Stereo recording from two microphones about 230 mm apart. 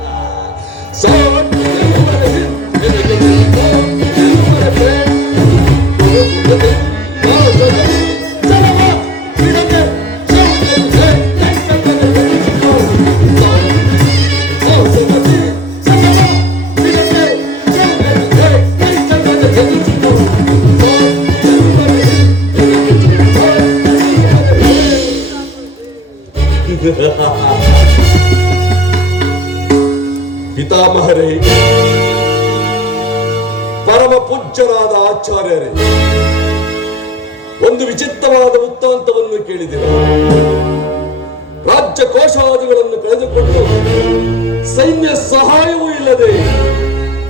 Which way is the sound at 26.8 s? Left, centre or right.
Right.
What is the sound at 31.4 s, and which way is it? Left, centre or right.
Music, right.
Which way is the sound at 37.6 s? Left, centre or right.
Right.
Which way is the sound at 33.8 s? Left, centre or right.
Right.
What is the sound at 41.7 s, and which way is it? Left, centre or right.
A man's voice, right.